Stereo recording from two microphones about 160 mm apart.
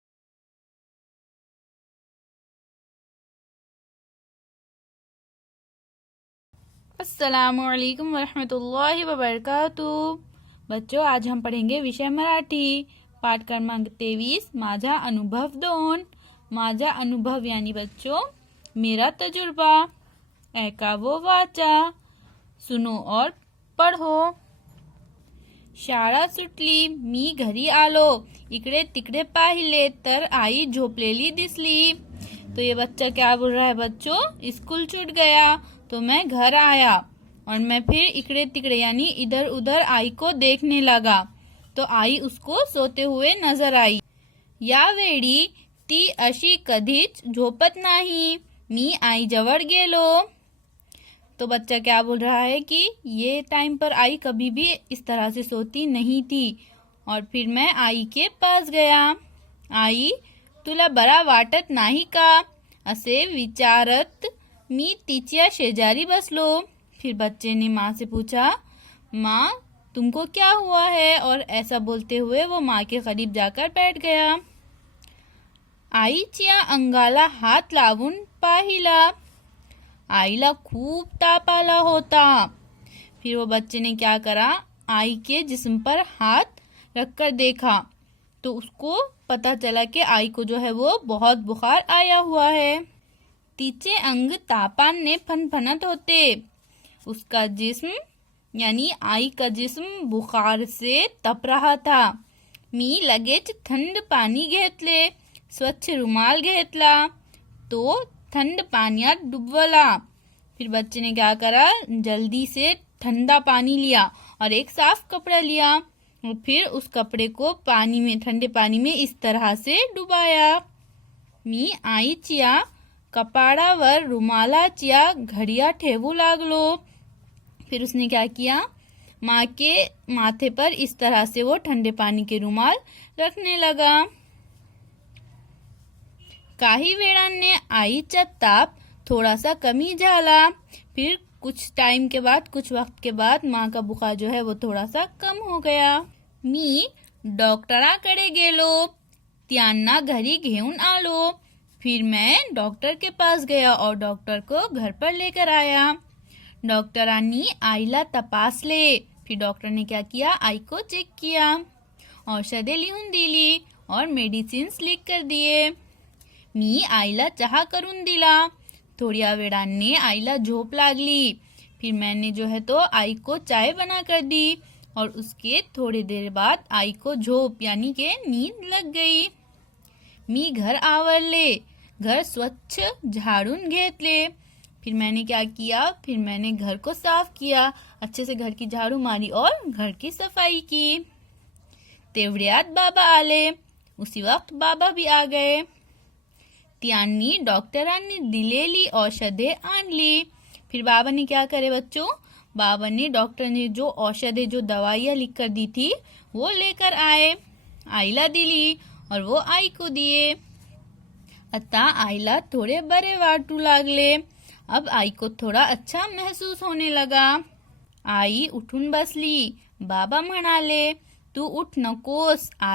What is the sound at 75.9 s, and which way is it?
A woman's voice, 55° left (ahead or behind).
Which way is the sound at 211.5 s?
55° left (ahead or behind).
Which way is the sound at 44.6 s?
50° left (ahead or behind).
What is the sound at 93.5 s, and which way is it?
A woman's voice, 45° left (ahead or behind).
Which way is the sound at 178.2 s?
55° left (ahead or behind).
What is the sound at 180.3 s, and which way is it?
A woman's voice, 55° left (ahead or behind).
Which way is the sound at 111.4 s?
50° left (ahead or behind).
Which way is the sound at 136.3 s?
55° left (ahead or behind).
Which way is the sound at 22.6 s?
35° left (ahead or behind).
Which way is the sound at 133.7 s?
55° left (ahead or behind).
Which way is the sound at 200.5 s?
50° left (ahead or behind).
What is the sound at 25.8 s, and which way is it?
A woman's voice, 40° left (ahead or behind).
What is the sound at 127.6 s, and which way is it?
A woman's voice, 50° left (ahead or behind).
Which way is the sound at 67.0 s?
50° left (ahead or behind).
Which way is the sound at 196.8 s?
55° left (ahead or behind).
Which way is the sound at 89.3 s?
50° left (ahead or behind).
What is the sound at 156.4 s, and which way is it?
A woman's voice, 60° left (ahead or behind).